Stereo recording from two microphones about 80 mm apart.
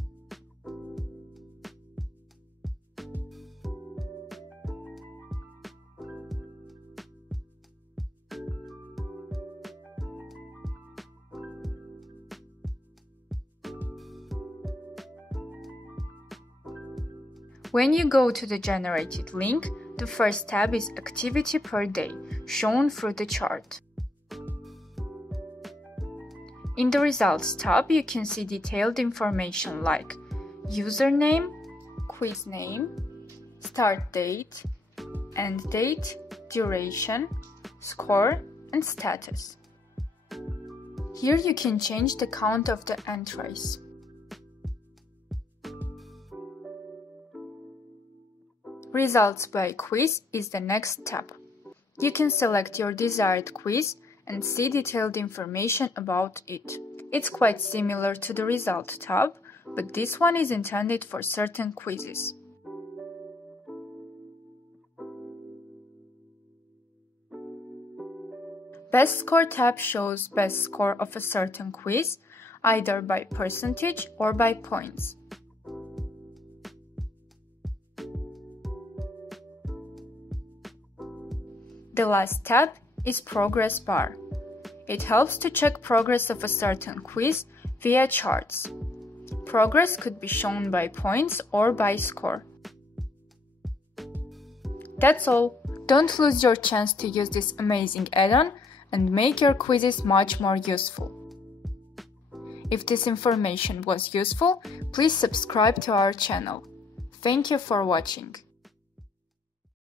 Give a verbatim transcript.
When you go to the generated link, the first tab is Activity per day, shown through the chart. In the Results tab, you can see detailed information like username, quiz name, start date, end date, duration, score, and status. Here you can change the count of the entries. Results by quiz is the next tab. You can select your desired quiz and see detailed information about it. It's quite similar to the Result tab, but this one is intended for certain quizzes. Best Score tab shows best score of a certain quiz, either by percentage or by points. The last tab is Progress bar. It helps to check progress of a certain quiz via charts. Progress could be shown by points or by score. That's all. Don't lose your chance to use this amazing add-on and make your quizzes much more useful. If this information was useful, please subscribe to our channel. Thank you for watching.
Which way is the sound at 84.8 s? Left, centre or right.
Left.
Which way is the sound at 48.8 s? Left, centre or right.
Left.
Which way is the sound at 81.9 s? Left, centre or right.
Left.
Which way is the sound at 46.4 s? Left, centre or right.
Right.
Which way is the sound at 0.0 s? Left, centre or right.
Centre.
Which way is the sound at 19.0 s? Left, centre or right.
Centre.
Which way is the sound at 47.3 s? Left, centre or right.
Centre.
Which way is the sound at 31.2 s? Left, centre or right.
Centre.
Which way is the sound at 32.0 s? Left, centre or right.
Left.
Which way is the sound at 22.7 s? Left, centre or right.
Centre.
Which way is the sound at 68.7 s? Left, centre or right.
Left.